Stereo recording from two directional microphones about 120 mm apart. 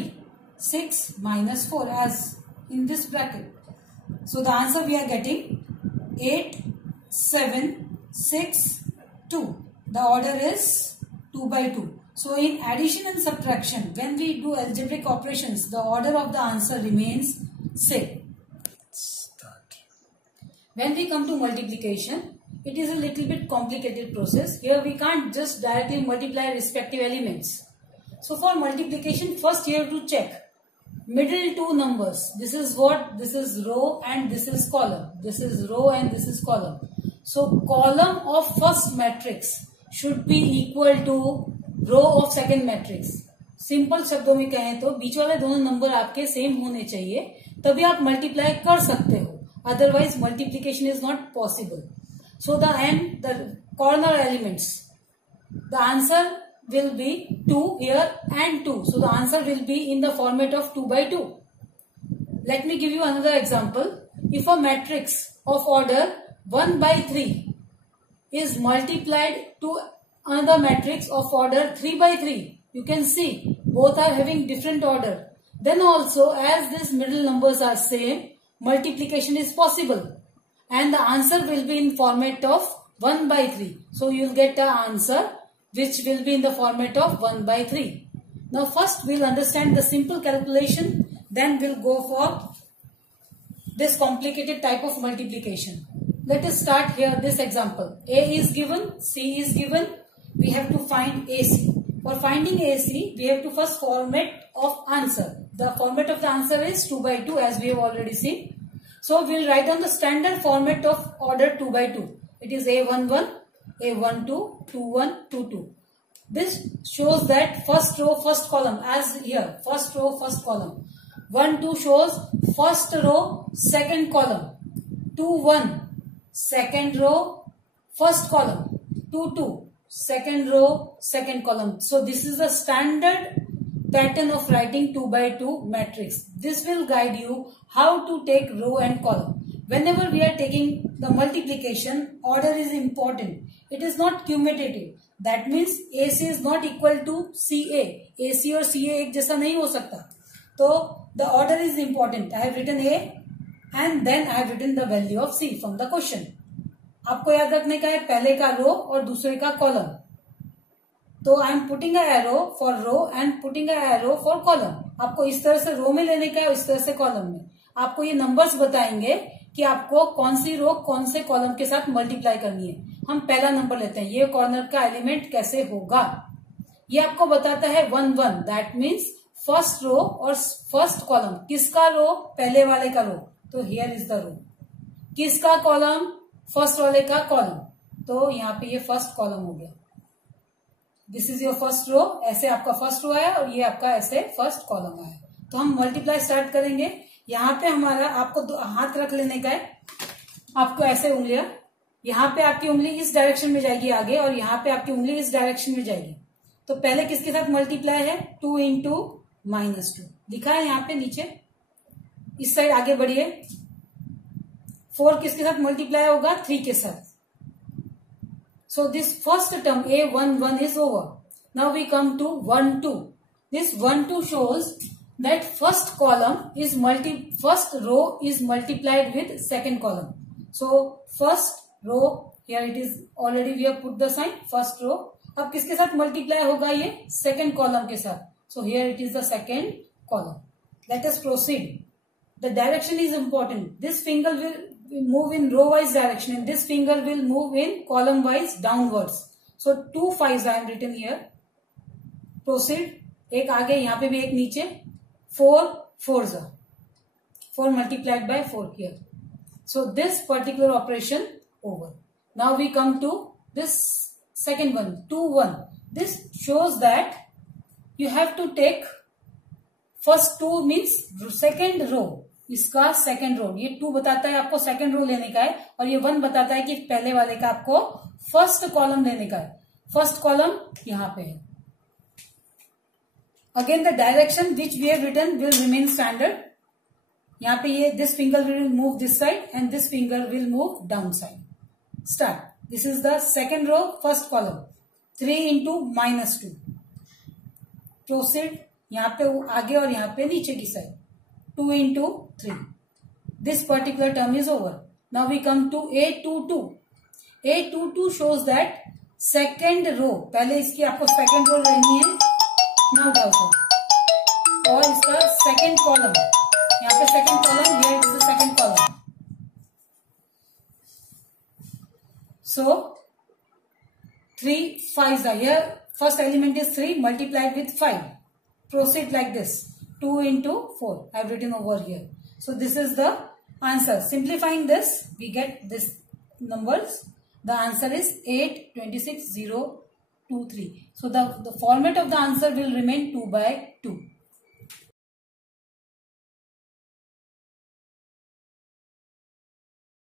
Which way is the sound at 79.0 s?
55° right (ahead or behind).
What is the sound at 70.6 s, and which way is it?
A woman's voice, 50° right (ahead or behind).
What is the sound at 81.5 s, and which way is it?
A woman's voice, 65° right (ahead or behind).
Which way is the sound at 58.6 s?
55° right (ahead or behind).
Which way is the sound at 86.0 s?
65° right (ahead or behind).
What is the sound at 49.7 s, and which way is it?
A woman's voice, 65° right (ahead or behind).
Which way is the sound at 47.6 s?
60° right (ahead or behind).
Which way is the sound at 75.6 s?
55° right (ahead or behind).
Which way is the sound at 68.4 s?
55° right (ahead or behind).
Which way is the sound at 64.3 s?
55° right (ahead or behind).